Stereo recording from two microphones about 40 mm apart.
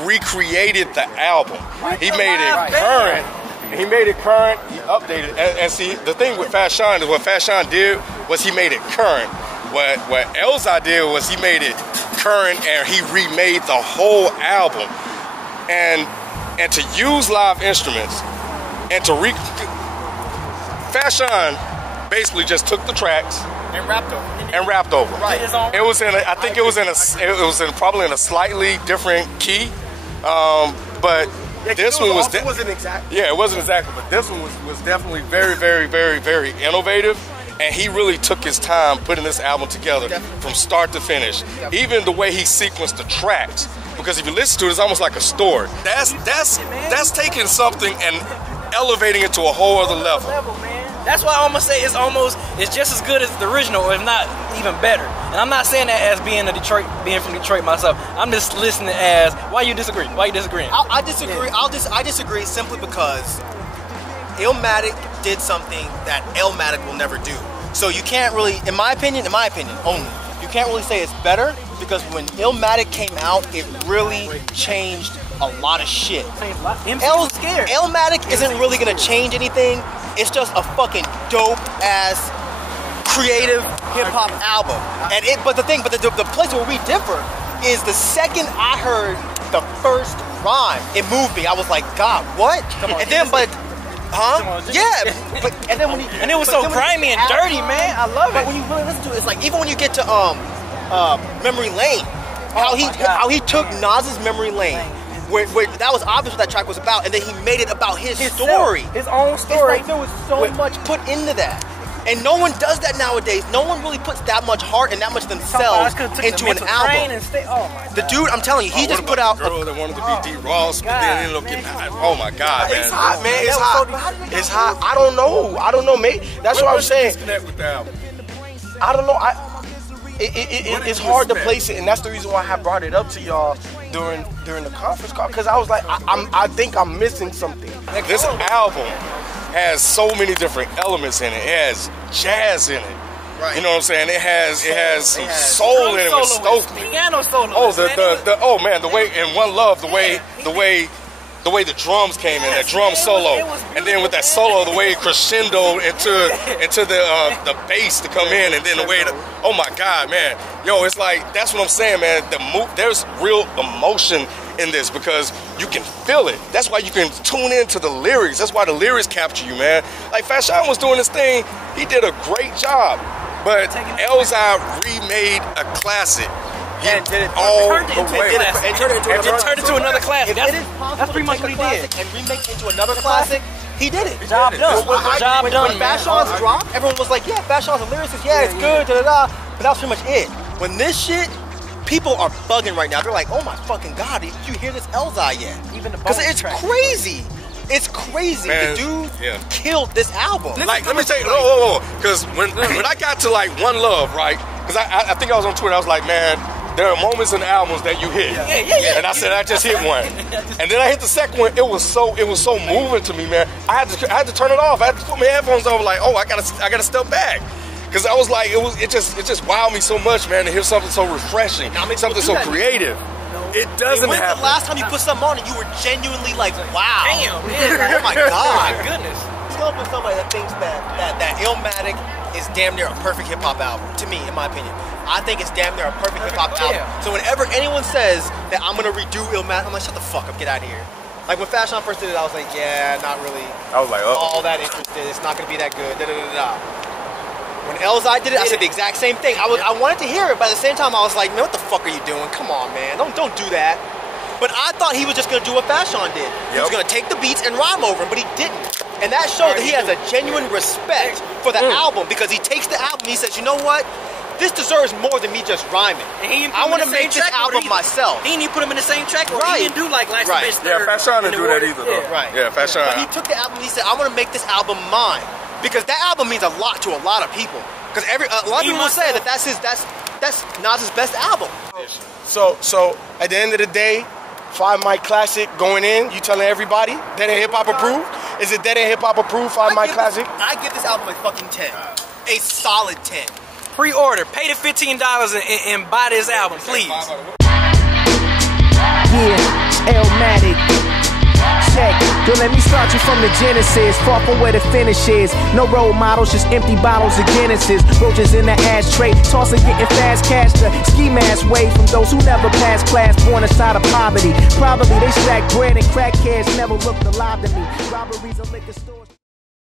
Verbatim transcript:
recreated the album. He made it current. He made it current. He updated. And, and see, the thing with Fashawn is what Fashawn did was he made it current. What what Elzhi did was he made it current and he remade the whole album. And and to use live instruments and to re Fashawn basically just took the tracks and rapped over. And rapped over. Right. It was in a, I think it was in a it was in probably in a slightly different key. Um, but yeah, this one was, was wasn't exact. Yeah, it wasn't exactly, but this one was, was definitely very, very, very, very innovative. And he really took his time putting this album together definitely. from start to finish. Definitely. Even the way he sequenced the tracks, because if you listen to it, it's almost like a story. That's that's that's taking something and elevating it to a whole other level. That's why I'm gonna say it's almost it's just as good as the original, if not even better. And I'm not saying that as being a Detroit, being from Detroit myself. I'm just listening as why you disagree? Why you disagreeing? I, I disagree. Yeah. I'll dis I disagree simply because Illmatic did something that Illmatic will never do. So you can't really, in my opinion, in my opinion only, you can't really say it's better because when Illmatic came out, it really changed a lot of shit. El Illmatic isn't really gonna change anything. It's just a fucking dope ass creative hip hop album. And it, but the thing, but the, the place where we differ is the second I heard the first rhyme, it moved me. I was like, God, what? Come on, and then, but, huh? Yeah. But and then when he, and it was so grimy and dirty, man. I love it. But when you really listen to it, it's like even when you get to um, uh, Memory Lane, how oh he how he took Nas's Memory Lane. Where, where that was obvious what that track was about, and then he made it about his, his story, his own story. Like there was so Wait. much put into that, and no one does that nowadays. No one really puts that much heart and that much themselves into an album. Stay, oh the dude, I'm telling you, he oh, just put out. Girl a, that wanted to be oh, D. Ross, but then ended up getting hot. Oh my God, man! It's hot, man. It's hot. So it's hot. I don't know. I don't know, mate. That's what, what I'm saying. Disconnect with the album? I don't know. I. It, it, it, it's hard to place it, and that's the reason why I brought it up to y'all during during the conference call, because I was like, I, I'm, I think I'm missing something. This album has so many different elements in it. It has jazz in it. Right. You know what I'm saying? It has it has some it has soul in it with Stokely. Piano solo. Oh, the, the the oh man, the way in One Love, the way the way. The way the drums came in, that drum solo, and then with that solo, the way it crescendoed into into the uh, the bass to come in, and then the way the oh my God, man, yo, it's like that's what I'm saying, man. The move, there's real emotion in this because you can feel it. That's why you can tune into the lyrics. That's why the lyrics capture you, man. Like Fashawn was doing this thing. He did a great job. But Elzhi remade a classic. And did it all turned the way. It, it, it, turned it, into it, it turned into another classic. That's, it is that's pretty much what he did. And remake into another classic. He did it. Job done. Job when, done. When Fashion's dropped, everyone was like, "Yeah, Fashion's a lyricist. Yeah, it's good." Da da da. But that was pretty much it. When this shit, people are bugging right now. They're like, "Oh my fucking god, did you hear this Elzhi yet?" Even the because it's track. crazy. It's crazy. Man, the dude yeah. killed this album. Like, let me tell you, whoa, whoa, whoa. Because when when I got to like One Love, right? Because I, I think I was on Twitter. I was like, man, there are moments in albums that you hit. Yeah, yeah, yeah. And I said, I just hit one. And then I hit the second one. It was so it was so moving to me, man. I had to I had to turn it off. I had to put my headphones on. Like, oh, I gotta I gotta step back. Because I was like, it was it just it just wowed me so much, man, to hear something so refreshing, something so creative. It doesn't happen. When's the last time you put something on and you were genuinely like, wow. Damn, man. Oh my god. Oh my goodness. I love when somebody that thinks that, that, that Illmatic is damn near a perfect hip hop album, to me, in my opinion. I think it's damn near a perfect hip hop album. Yeah. So whenever anyone says that I'm going to redo Illmatic, I'm like, shut the fuck up, get out of here. Like when Fashion first did it, I was like, yeah, not really I was like, oh. all that interested. It's not going to be that good. Da, da, da, da. When Elzhi did it, I said the exact same thing. I was, I wanted to hear it, but at the same time, I was like, man, what the fuck are you doing? Come on, man, don't, don't do that. But I thought he was just gonna do what Fashion did. He yep. was gonna take the beats and rhyme over them, but he didn't. And that showed that he has a genuine respect for the mm. album because he takes the album, he says, you know what? This deserves more than me just rhyming. I want to make this album myself. He didn't even put him in the same track, or right. he didn't do like Last right. Bitch Yeah, Fashion didn't do that either, though. Yeah. Right. Yeah, Fashion. But he took the album, he said, I want to make this album mine. Because that album means a lot to a lot of people. Because every a lot of people say that that's his that's that's Nas's best album. So so at the end of the day, Five Mic Classic going in. You telling everybody Dead End Hip Hop approved? Is it Dead End Hip Hop approved? Five Mic Classic. This, I give this album a fucking ten, a solid ten. Pre-order, pay the fifteen dollars and, and buy this album, please. Yeah, Illmatic. Check. Don't let me start you from the genesis. Far from where the finish is. No role models, just empty bottles of Genesis. Roaches in the ashtray, tossing, getting fast cash. The ski mask way from those who never passed class, born inside of poverty. Probably they stack bread and crackheads never looked alive to me. Robberies of liquor stores.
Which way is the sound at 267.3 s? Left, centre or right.
Left.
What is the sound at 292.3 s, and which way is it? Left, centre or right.
Speech, centre.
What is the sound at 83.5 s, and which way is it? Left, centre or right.
Speech, right.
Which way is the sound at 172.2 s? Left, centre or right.
Right.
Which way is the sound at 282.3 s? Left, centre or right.
Left.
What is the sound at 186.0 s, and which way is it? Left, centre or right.
Speech, right.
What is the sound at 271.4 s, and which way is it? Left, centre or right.
Speech, left.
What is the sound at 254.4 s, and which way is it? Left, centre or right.
Speech, centre.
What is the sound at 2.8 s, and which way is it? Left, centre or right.
Speech, right.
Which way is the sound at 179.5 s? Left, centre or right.
Centre.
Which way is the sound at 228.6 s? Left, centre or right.
Right.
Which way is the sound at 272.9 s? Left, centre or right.
Right.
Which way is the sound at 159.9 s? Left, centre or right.
Centre.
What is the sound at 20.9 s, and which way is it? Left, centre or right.
Speech, centre.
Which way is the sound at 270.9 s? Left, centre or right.
Left.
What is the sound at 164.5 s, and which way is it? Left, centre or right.
Speech, centre.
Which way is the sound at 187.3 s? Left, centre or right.
Centre.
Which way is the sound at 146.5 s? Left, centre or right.
Right.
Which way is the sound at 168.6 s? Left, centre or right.
Centre.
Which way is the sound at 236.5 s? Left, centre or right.
Right.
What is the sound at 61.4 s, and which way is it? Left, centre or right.
Speech, centre.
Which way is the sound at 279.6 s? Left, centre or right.
Left.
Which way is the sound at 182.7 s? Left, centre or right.
Centre.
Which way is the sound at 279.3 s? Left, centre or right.
Centre.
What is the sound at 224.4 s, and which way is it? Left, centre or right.
Speech, centre.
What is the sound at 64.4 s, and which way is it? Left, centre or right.
Speech, centre.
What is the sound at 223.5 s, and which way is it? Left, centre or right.
Speech, left.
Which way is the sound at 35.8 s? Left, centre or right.
Centre.